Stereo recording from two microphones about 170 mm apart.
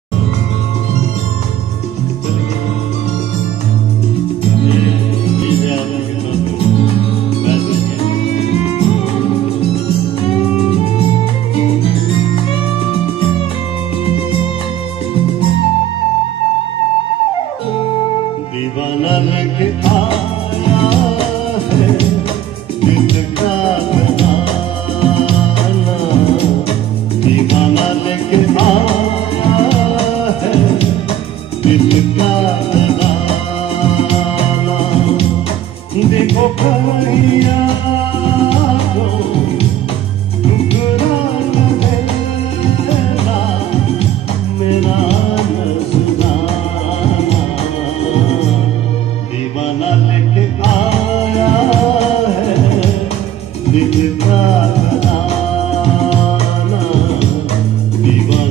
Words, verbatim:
दीवाना लग आया है दिल का गाना, दीवाना लग आया है दिल का गाना। देखो भैया को टुकड़ा न देना मेरा दीवाना लेके आया है दिल का गाना, दीवाना।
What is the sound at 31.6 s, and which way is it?
Music, 35° left (ahead or behind).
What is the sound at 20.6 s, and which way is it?
Music, 30° left (ahead or behind).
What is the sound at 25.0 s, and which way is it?
Organ, 30° left (ahead or behind).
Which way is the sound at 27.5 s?
35° left (ahead or behind).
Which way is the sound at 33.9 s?
35° left (ahead or behind).